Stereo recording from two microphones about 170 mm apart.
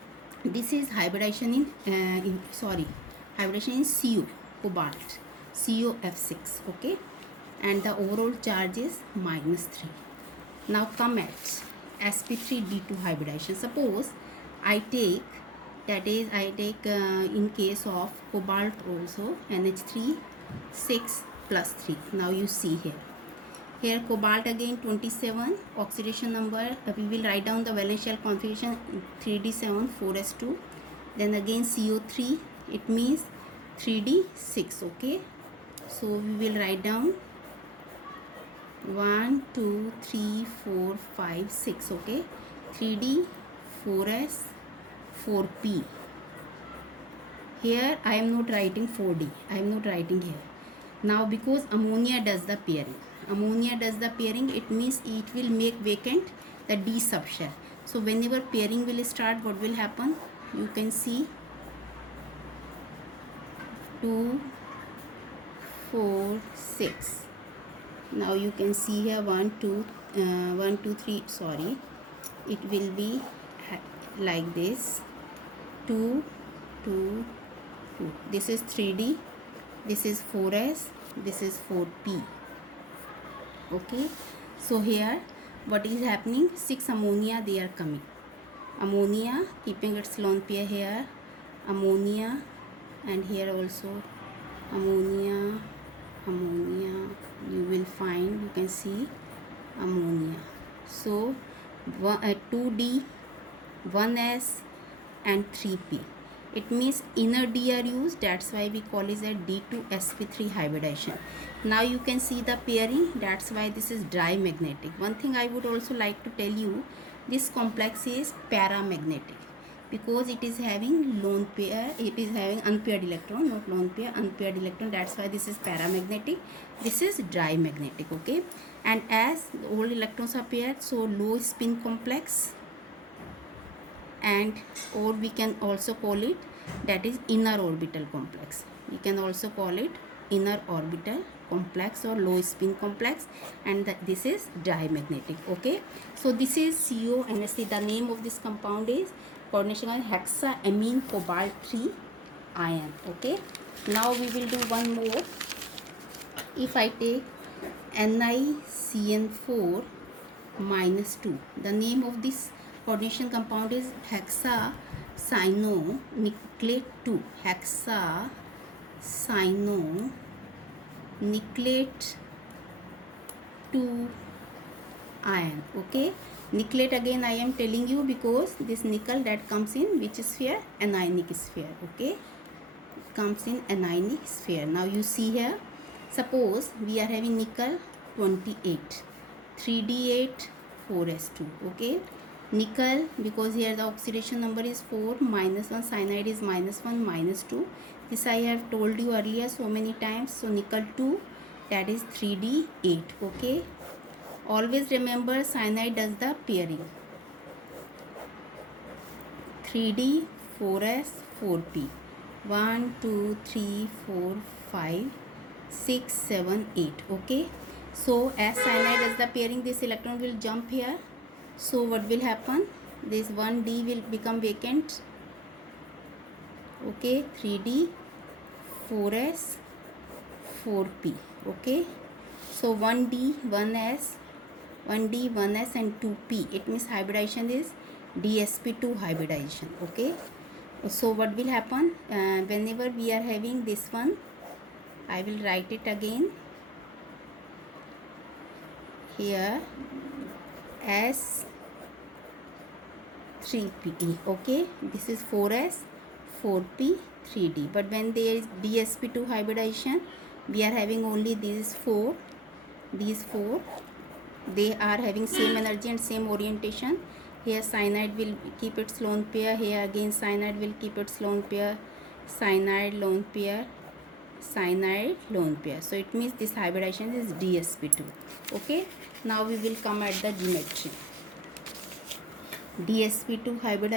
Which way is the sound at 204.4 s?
55° right (ahead or behind).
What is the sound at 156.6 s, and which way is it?
A woman's voice, 55° right (ahead or behind).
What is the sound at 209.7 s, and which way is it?
A woman's voice, 55° right (ahead or behind).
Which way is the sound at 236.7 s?
60° right (ahead or behind).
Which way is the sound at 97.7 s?
70° right (ahead or behind).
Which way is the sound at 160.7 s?
65° right (ahead or behind).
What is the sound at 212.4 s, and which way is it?
A woman's voice, 60° right (ahead or behind).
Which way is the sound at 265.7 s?
65° right (ahead or behind).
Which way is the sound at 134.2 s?
65° right (ahead or behind).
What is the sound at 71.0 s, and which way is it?
A woman's voice, 50° right (ahead or behind).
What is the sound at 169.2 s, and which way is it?
A woman's voice, 65° right (ahead or behind).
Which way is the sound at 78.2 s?
55° right (ahead or behind).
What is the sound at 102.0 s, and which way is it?
A woman's voice, 65° right (ahead or behind).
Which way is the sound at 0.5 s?
60° right (ahead or behind).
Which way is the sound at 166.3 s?
65° right (ahead or behind).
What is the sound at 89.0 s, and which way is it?
A woman's voice, 70° right (ahead or behind).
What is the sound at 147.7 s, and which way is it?
A woman's voice, 35° right (ahead or behind).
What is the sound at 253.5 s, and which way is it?
Speech, 90° right.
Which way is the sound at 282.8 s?
50° right (ahead or behind).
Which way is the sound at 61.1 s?
70° right (ahead or behind).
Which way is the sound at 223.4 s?
65° right (ahead or behind).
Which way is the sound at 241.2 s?
60° right (ahead or behind).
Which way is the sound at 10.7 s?
55° right (ahead or behind).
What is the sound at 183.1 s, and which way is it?
A woman's voice, 55° right (ahead or behind).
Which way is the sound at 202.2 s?
60° right (ahead or behind).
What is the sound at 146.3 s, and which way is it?
Speech, 55° right (ahead or behind).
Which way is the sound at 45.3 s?
65° right (ahead or behind).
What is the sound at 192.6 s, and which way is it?
A woman's voice, 60° right (ahead or behind).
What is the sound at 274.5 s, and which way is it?
A woman's voice, 65° right (ahead or behind).